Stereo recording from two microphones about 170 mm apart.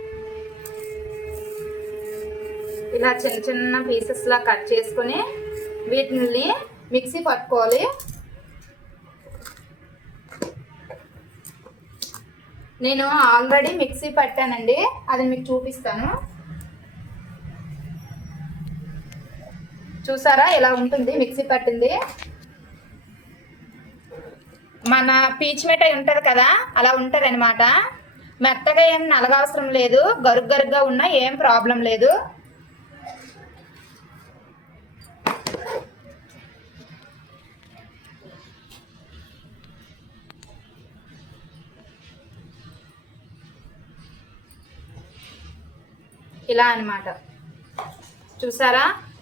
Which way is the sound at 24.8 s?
30° left (ahead or behind).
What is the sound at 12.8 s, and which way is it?
A woman's voice, 20° left (ahead or behind).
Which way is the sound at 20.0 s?
20° left (ahead or behind).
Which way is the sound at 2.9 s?
15° left (ahead or behind).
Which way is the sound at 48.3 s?
10° left (ahead or behind).